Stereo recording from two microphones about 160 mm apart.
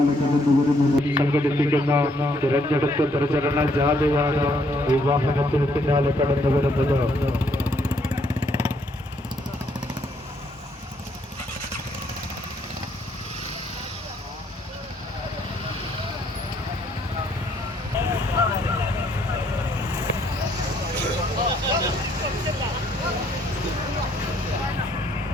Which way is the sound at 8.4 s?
10° right (ahead or behind).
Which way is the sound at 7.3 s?
10° right (ahead or behind).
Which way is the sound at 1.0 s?
15° right (ahead or behind).